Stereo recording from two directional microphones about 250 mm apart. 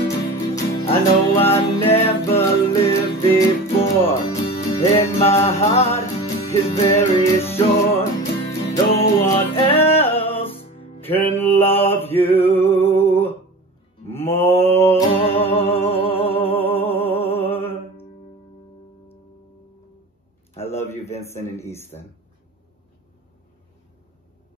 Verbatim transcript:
I know I never lived before, and my heart is very sure no one else can love you more. I love you, Vincent and Easton.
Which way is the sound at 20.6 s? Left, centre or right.
Centre.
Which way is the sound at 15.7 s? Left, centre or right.
Left.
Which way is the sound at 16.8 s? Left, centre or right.
Centre.